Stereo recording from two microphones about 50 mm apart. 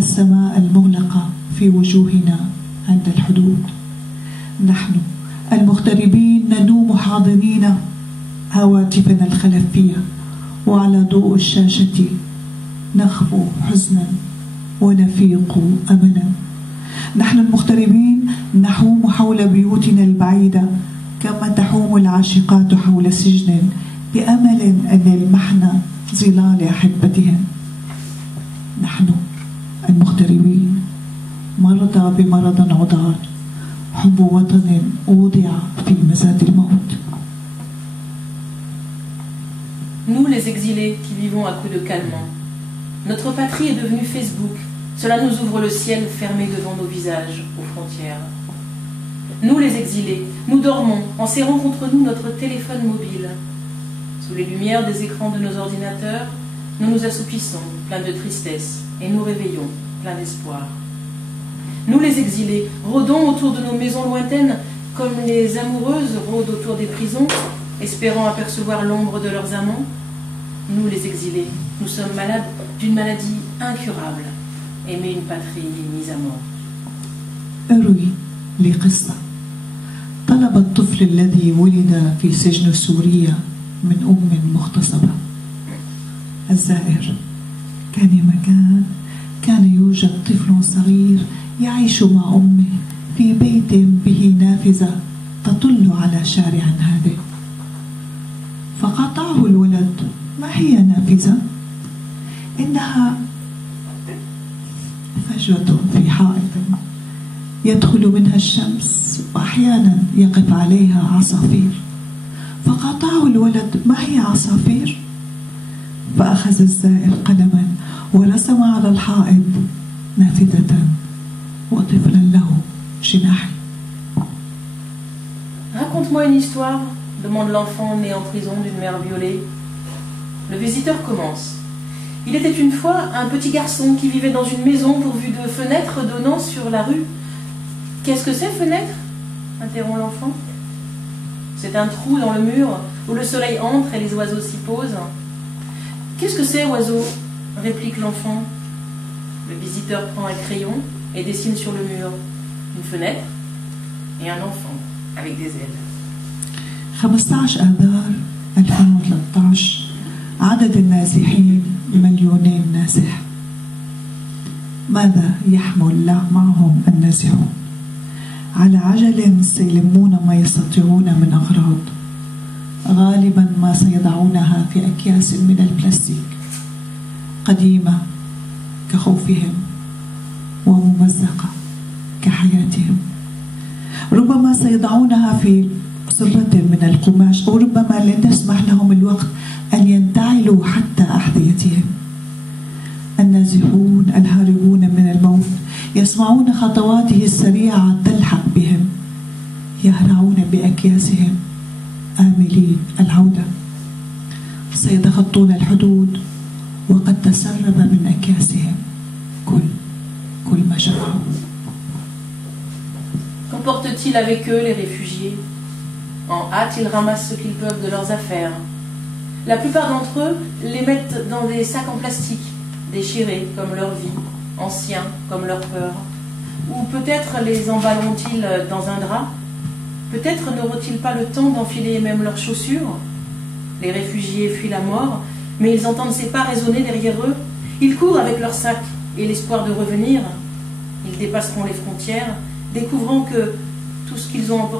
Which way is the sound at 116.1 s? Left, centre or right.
Left.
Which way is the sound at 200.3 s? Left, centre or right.
Left.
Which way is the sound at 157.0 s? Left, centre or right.
Left.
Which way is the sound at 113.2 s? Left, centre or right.
Left.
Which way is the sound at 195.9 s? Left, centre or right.
Left.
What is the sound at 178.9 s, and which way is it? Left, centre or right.
Speech, left.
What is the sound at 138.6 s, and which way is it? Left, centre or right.
Speech, centre.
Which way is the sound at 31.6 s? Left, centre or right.
Left.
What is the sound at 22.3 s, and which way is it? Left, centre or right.
Speech, left.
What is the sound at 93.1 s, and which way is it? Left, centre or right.
Speech, left.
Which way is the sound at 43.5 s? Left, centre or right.
Centre.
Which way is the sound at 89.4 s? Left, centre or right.
Left.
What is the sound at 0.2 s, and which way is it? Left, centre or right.
A man's voice, left.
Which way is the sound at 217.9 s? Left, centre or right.
Centre.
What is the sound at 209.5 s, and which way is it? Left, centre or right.
A woman's voice, left.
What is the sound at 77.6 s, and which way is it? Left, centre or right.
Speech, left.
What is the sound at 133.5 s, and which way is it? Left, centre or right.
Speech, centre.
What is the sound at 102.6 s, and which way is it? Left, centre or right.
Speech, left.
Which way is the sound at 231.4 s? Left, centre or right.
Centre.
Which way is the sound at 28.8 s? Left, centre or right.
Left.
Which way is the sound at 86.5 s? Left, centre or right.
Left.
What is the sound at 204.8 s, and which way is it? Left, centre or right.
A woman's voice, left.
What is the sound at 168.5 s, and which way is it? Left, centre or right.
A woman's voice, left.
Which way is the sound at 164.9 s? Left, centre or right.
Left.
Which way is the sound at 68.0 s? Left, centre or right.
Centre.